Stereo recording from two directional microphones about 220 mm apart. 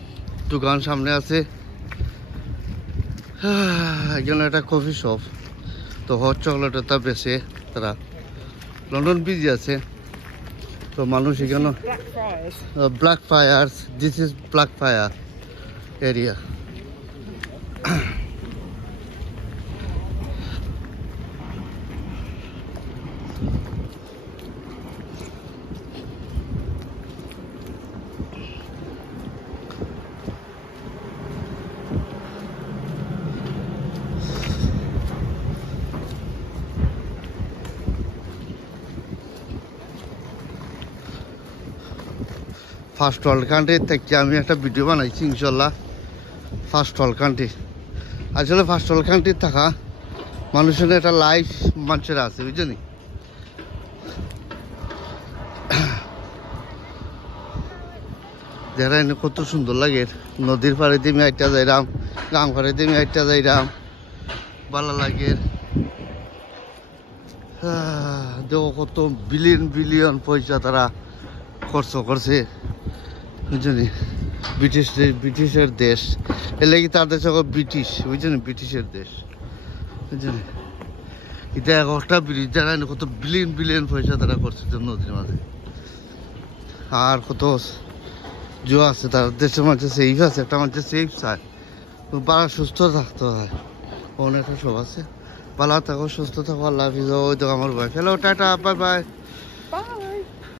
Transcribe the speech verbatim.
দোকান সামনে আছে, এখানে একটা কফি শপ, তো হট চকলেট এটা বেছে তারা। লন্ডন ব্রিজ আছে, তো মানুষ এখানে black fires, this is black fire area. First world country থেকে আমি একটা ভিডিও বানাইছি ইনশাল্লাহ। ফার্স্ট ওয়ার্ল্ড কান্ট্রি আসলে ফার্স্ট ওয়ার্ল্ড কান্ট্রি থাকা মানুষের একটা লাইফ মানুষের আছে, বুঝলি? যারা এনে কত সুন্দর লাগে, নদীর পাড়ে দিয়ে আমি আইটা যাইরাম, গাম পাড়ে দিয়ে আমি আইটা যাইরাম, ভালো লাগে। দেখো কত বিলিয়ন বিলিয়ন পয়সা তারা খরচ করছে, বুঝলি? ব্রিটিশ ব্রিটিশের দেশ, এর লাগে তাদের সকল ব্রিটিশ, বুঝলি? ব্রিটিশের দেশ, বুঝলি? এটা একটা ব্রিজ জায়গায় কত বিলিয়ন বিলিয়ন পয়সা তারা করছে নদীর মাঝে। আর কত জো আছে তার দেশের মাঝে, সেফ আছে, একটা মাঝে সেফ চায়, বাড়া সুস্থ থাকতে হয়। অনেকটা সব আছে, ভালো থাকো, সুস্থ থাকো, আল্লাহ হাফিজ। ওই তো আমার ভাই, হ্যালো, টাটা, বাই বাই।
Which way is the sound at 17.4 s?
5° right (ahead or behind).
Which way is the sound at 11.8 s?
40° right (ahead or behind).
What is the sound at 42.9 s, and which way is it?
Speech, 15° left (ahead or behind).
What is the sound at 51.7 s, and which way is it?
Speech, 5° left (ahead or behind).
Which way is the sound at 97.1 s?
15° left (ahead or behind).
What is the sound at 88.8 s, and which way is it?
Speech, 25° left (ahead or behind).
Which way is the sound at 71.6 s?
Centre (ahead or behind).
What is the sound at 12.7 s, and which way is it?
A man's voice, 20° right (ahead or behind).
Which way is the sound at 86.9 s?
15° left (ahead or behind).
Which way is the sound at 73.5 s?
5° left (ahead or behind).